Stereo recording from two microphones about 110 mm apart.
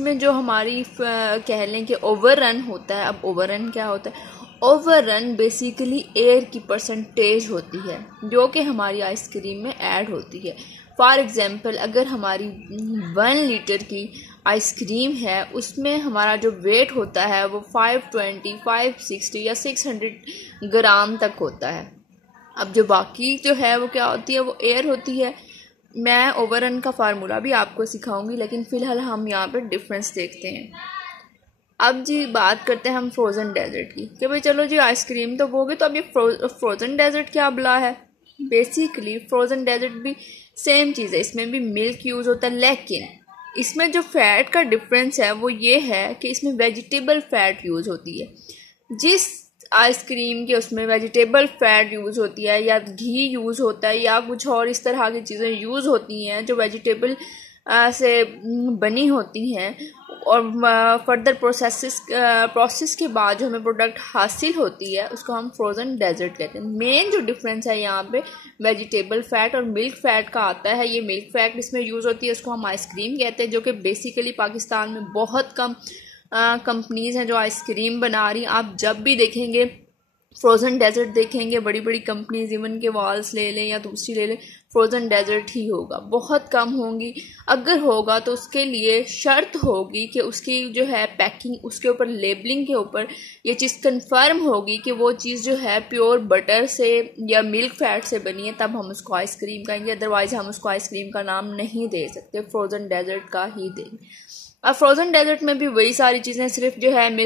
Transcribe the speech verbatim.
में जो हमारी कह लें कि ओवर रन होता है। अब ओवर रन क्या होता है? ओवर रन बेसिकली एयर की परसेंटेज होती है जो कि हमारी आइसक्रीम में ऐड होती है। फॉर एग्ज़ाम्पल, अगर हमारी वन लीटर की आइसक्रीम है, उसमें हमारा जो वेट होता है वो फाइव ट्वेंटी, फाइव सिक्सटी या सिक्स हंड्रेड ग्राम तक होता है। अब जो बाकी जो है वो क्या होती है? वो एयर होती है। मैं ओवर रन का फार्मूला भी आपको सिखाऊंगी, लेकिन फ़िलहाल हम यहाँ पर डिफरेंस देखते हैं। अब जी बात करते हैं हम फ्रोज़न डेजर्ट की कि भाई चलो जी आइसक्रीम तो हो गई, तो अब ये फ्रो, फ्रोज़न डेजर्ट क्या बला है? बेसिकली फ्रोज़न डेजर्ट भी सेम चीज़ है, इसमें भी मिल्क यूज़ होता है, लेकिन इसमें जो फ़ैट का डिफरेंस है वो ये है कि इसमें वेजिटेबल फ़ैट यूज़ होती है। जिस आइसक्रीम के उसमें वेजिटेबल फ़ैट यूज़ होती है या घी यूज़ होता है या कुछ और इस तरह की चीज़ें यूज़ होती हैं जो वेजिटेबल से बनी होती हैं, और फर्दर प्रोसेस प्रोसेस के बाद जो हमें प्रोडक्ट हासिल होती है उसको हम फ्रोज़न डेजर्ट कहते हैं। मेन जो डिफरेंस है यहाँ पे वेजिटेबल फ़ैट और मिल्क फ़ैट का आता है। ये मिल्क फ़ैट इसमें यूज़ होती है, उसको हम आइसक्रीम कहते हैं, जो कि बेसिकली पाकिस्तान में बहुत कम कंपनीज़ हैं जो आइसक्रीम बना रही। आप जब भी देखेंगे फ्रोज़न डेजर्ट देखेंगे, बड़ी बड़ी कंपनीज इवन के वाल्स ले लें या दूसरी ले लें, फ्रोज़न डेजर्ट ही होगा, बहुत कम होंगी। अगर होगा तो उसके लिए शर्त होगी कि उसकी जो है पैकिंग, उसके ऊपर लेबलिंग के ऊपर ये चीज़ कंफर्म होगी कि वो चीज़ जो है प्योर बटर से या मिल्क फ़ैट से बनी है, तब हम उसको आइसक्रीम कहेंगे। अदरवाइज़ हम उसको आइसक्रीम का नाम नहीं दे सकते, फ्रोज़न डेजर्ट का ही देंगे। अब फ्रोज़न डेजर्ट में भी वही सारी चीज़ें, सिर्फ जो है मिल्क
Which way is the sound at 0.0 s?
30° right (ahead or behind).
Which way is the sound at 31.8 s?
20° right (ahead or behind).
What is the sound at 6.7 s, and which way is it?
A woman's voice, 35° right (ahead or behind).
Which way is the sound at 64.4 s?
25° right (ahead or behind).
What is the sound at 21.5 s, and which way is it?
A woman's voice, 35° right (ahead or behind).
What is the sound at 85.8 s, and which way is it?
Speech, 25° right (ahead or behind).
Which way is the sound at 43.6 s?
30° right (ahead or behind).